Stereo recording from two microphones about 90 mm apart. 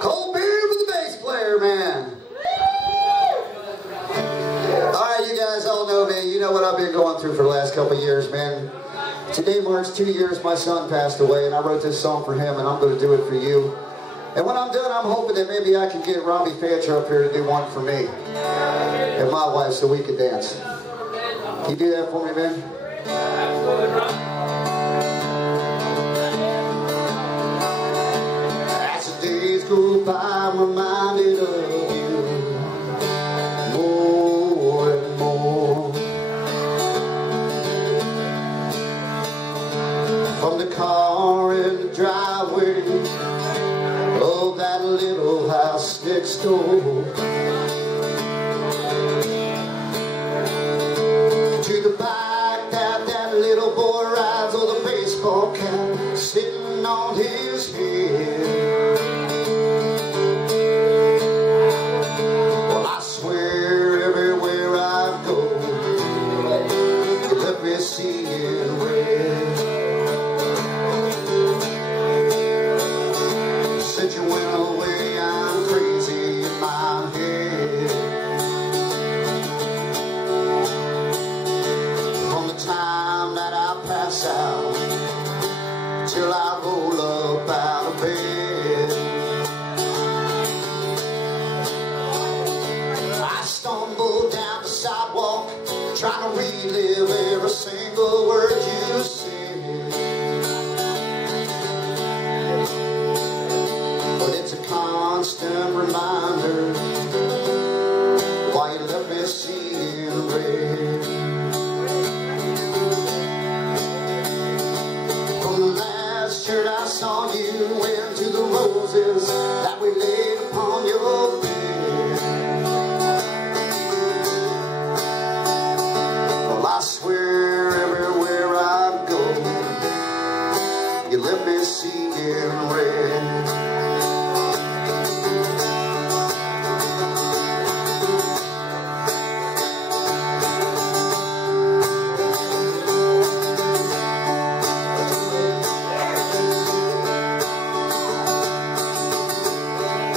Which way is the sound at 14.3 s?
10° right (ahead or behind).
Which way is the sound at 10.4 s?
10° right (ahead or behind).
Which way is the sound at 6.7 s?
15° right (ahead or behind).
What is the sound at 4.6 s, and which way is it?
Music, 15° right (ahead or behind).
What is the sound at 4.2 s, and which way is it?
Music, 35° right (ahead or behind).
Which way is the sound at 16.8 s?
10° right (ahead or behind).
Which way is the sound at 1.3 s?
20° right (ahead or behind).